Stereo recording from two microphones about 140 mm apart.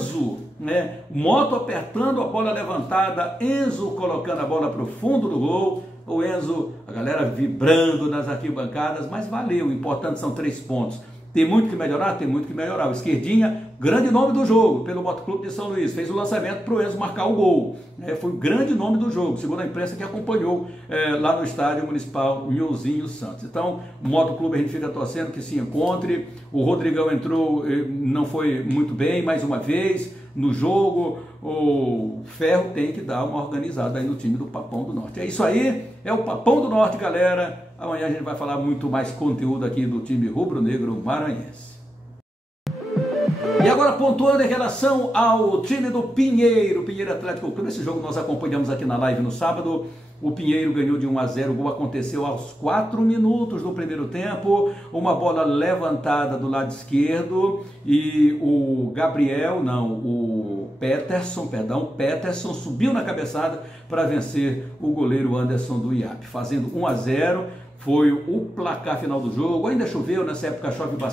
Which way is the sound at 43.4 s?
Centre (ahead or behind).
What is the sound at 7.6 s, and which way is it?
A man's voice, 5° left (ahead or behind).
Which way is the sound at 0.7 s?
10° left (ahead or behind).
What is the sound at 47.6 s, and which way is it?
A man's voice, 5° left (ahead or behind).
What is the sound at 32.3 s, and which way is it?
A man's voice, 5° left (ahead or behind).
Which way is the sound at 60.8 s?
5° left (ahead or behind).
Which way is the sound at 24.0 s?
5° left (ahead or behind).